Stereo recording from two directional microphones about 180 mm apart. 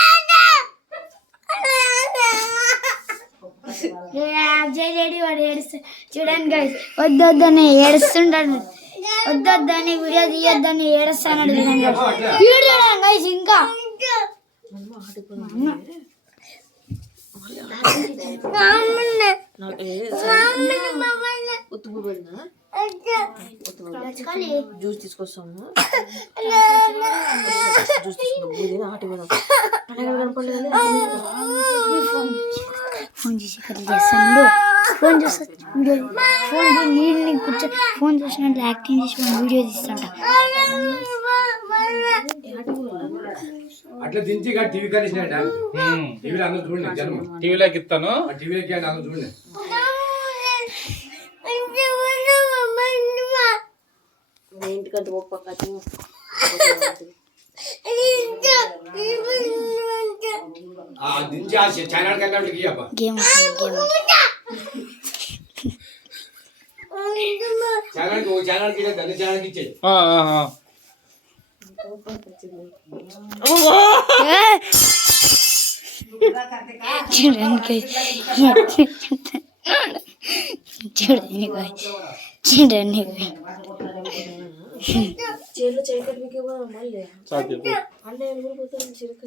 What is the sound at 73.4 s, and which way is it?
Speech, 25° left (ahead or behind).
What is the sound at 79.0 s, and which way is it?
A woman's voice, 5° right (ahead or behind).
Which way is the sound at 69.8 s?
20° left (ahead or behind).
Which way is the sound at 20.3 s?
10° right (ahead or behind).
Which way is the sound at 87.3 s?
15° left (ahead or behind).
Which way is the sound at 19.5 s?
30° right (ahead or behind).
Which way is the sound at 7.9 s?
Centre (ahead or behind).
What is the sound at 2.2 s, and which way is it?
Laughter, 15° right (ahead or behind).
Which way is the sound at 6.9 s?
10° left (ahead or behind).